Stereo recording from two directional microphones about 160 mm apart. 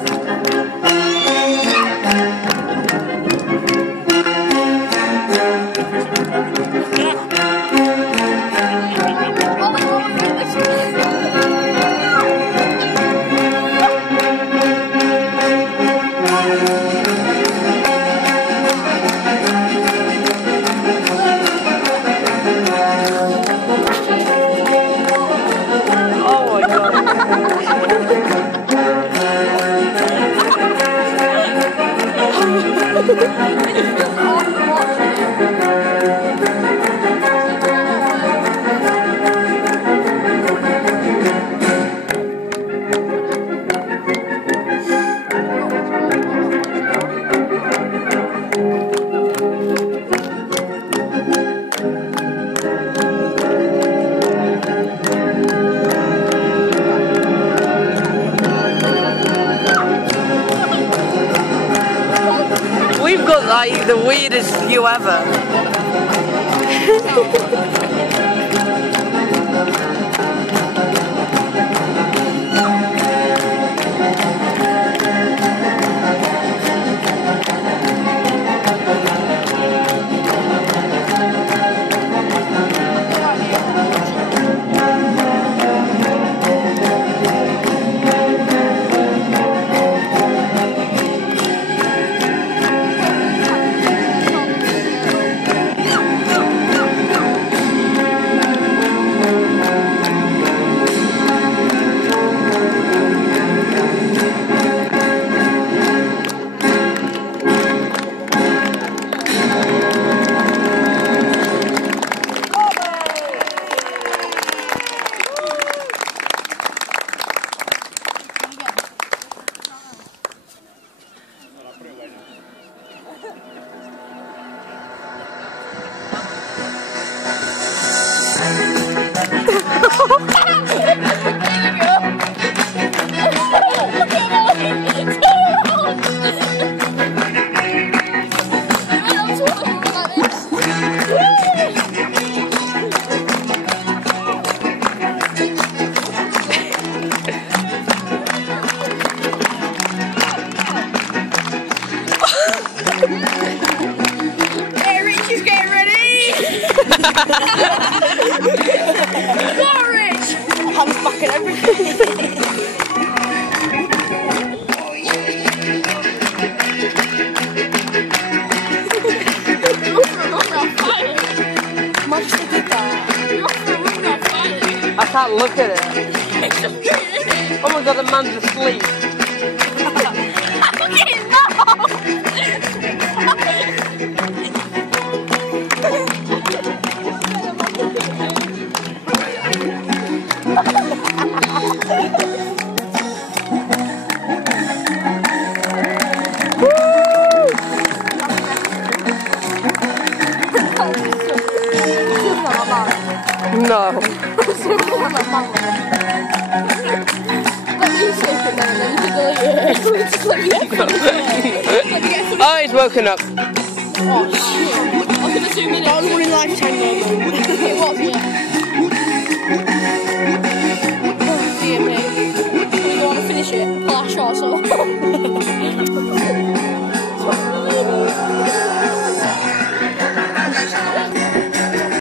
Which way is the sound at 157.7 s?
60° right (ahead or behind).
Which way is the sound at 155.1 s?
50° right (ahead or behind).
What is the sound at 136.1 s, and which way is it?
Music, 20° left (ahead or behind).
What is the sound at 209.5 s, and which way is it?
Music, 30° left (ahead or behind).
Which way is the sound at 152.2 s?
5° left (ahead or behind).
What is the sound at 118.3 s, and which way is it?
Applause, 50° right (ahead or behind).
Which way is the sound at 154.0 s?
30° left (ahead or behind).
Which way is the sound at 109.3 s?
25° right (ahead or behind).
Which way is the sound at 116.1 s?
50° right (ahead or behind).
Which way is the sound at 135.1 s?
35° left (ahead or behind).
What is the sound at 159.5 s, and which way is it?
Children playing, 60° right (ahead or behind).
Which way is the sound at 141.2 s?
50° left (ahead or behind).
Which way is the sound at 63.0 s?
5° right (ahead or behind).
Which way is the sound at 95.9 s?
25° right (ahead or behind).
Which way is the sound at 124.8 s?
20° right (ahead or behind).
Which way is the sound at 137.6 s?
65° left (ahead or behind).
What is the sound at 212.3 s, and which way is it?
Speech, 5° left (ahead or behind).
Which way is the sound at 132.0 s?
15° left (ahead or behind).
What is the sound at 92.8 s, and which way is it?
Music, 55° right (ahead or behind).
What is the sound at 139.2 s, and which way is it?
Speech, 25° left (ahead or behind).